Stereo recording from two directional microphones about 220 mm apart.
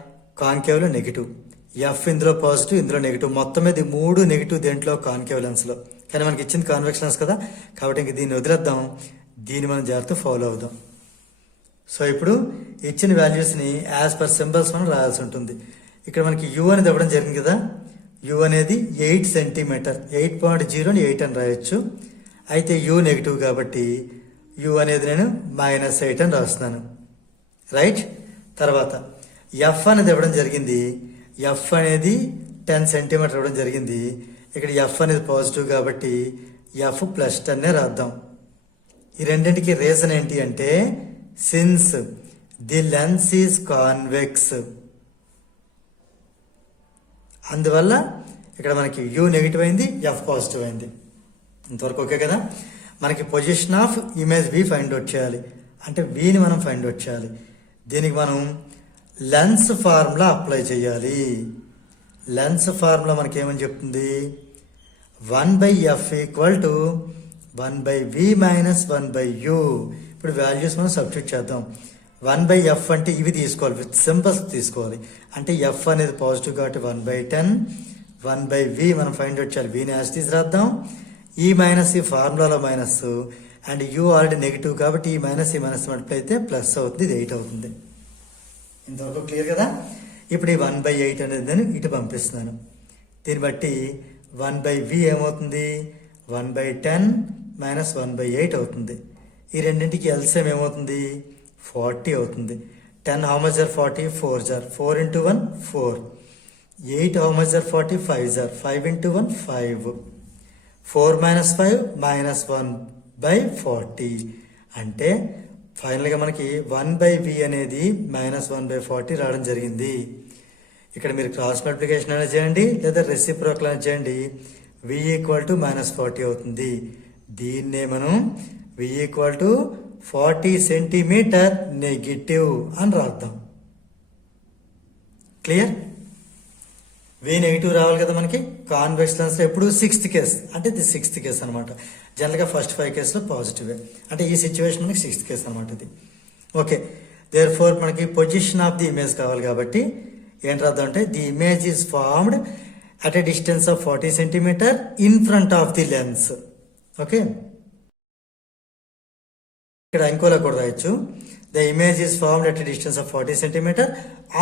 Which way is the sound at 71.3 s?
50° left (ahead or behind).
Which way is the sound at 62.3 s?
50° left (ahead or behind).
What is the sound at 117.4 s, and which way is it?
A man's voice, 45° left (ahead or behind).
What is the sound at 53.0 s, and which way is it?
A man's voice, 50° left (ahead or behind).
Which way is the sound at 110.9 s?
45° left (ahead or behind).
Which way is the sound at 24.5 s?
55° left (ahead or behind).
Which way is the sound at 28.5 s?
45° left (ahead or behind).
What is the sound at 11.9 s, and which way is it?
A man's voice, 55° left (ahead or behind).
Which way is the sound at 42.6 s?
50° left (ahead or behind).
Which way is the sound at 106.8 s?
45° left (ahead or behind).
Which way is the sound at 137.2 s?
35° left (ahead or behind).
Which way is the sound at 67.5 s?
50° left (ahead or behind).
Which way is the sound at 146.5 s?
45° left (ahead or behind).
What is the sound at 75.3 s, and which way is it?
A man's voice, 50° left (ahead or behind).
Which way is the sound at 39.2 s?
50° left (ahead or behind).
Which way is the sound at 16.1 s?
50° left (ahead or behind).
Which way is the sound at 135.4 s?
45° left (ahead or behind).